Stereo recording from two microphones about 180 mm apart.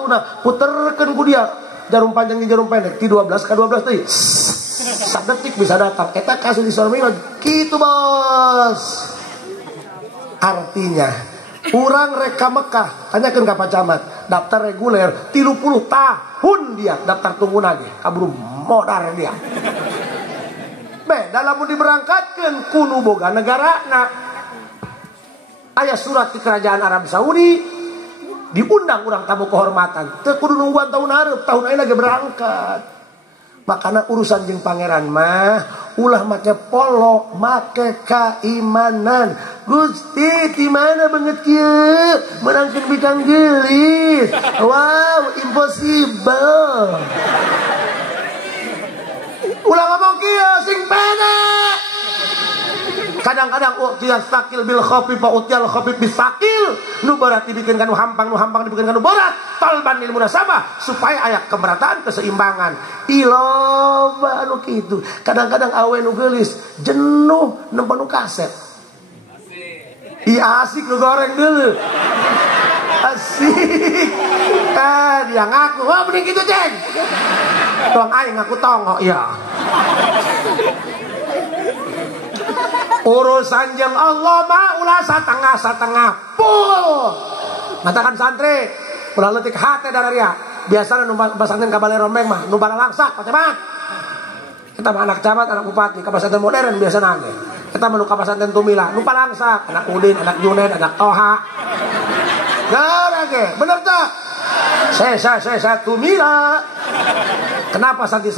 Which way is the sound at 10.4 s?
20° right (ahead or behind).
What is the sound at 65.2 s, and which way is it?
A man's voice, 20° right (ahead or behind).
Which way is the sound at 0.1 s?
20° right (ahead or behind).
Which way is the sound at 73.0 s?
20° right (ahead or behind).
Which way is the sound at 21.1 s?
20° right (ahead or behind).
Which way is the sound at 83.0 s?
20° right (ahead or behind).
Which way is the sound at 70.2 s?
20° right (ahead or behind).